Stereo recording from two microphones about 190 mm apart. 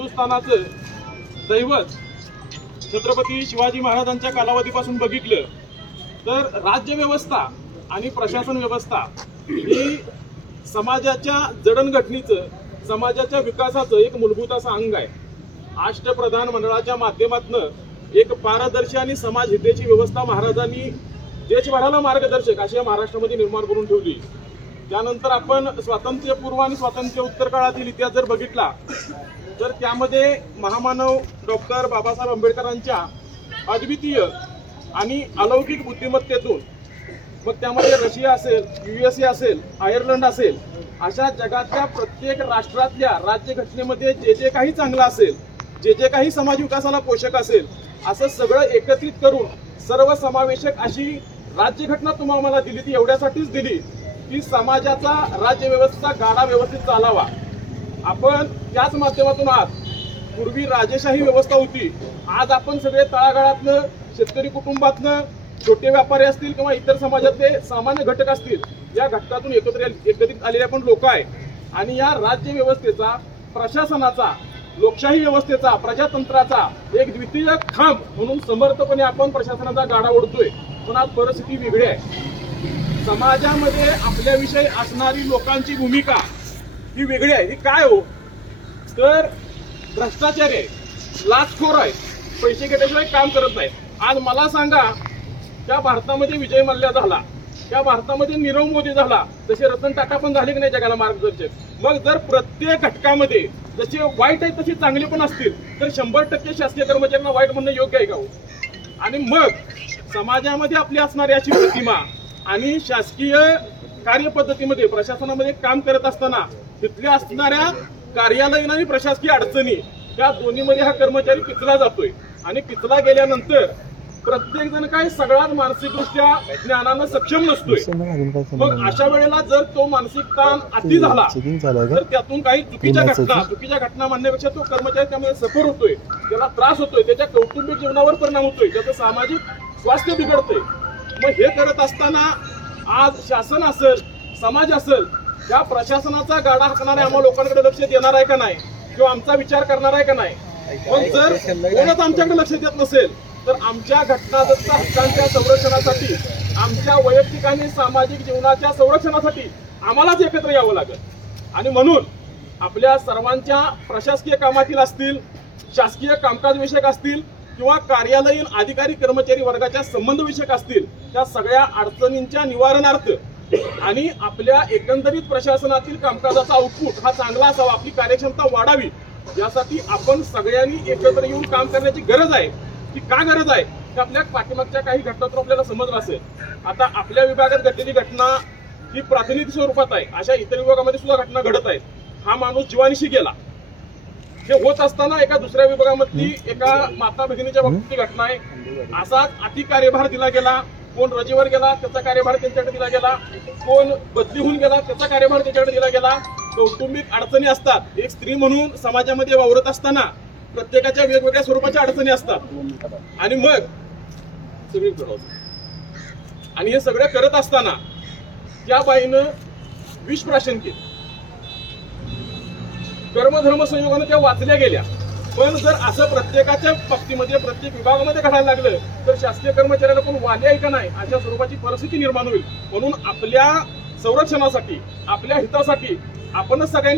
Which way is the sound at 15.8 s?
35° left (ahead or behind).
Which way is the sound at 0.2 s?
30° left (ahead or behind).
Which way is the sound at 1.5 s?
45° left (ahead or behind).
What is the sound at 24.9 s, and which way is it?
A man's voice, 30° left (ahead or behind).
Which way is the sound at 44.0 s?
15° left (ahead or behind).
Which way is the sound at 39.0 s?
15° left (ahead or behind).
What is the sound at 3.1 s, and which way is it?
A man's voice, 50° left (ahead or behind).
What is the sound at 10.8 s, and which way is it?
A man's voice, 35° left (ahead or behind).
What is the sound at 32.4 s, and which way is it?
A man's voice, 15° left (ahead or behind).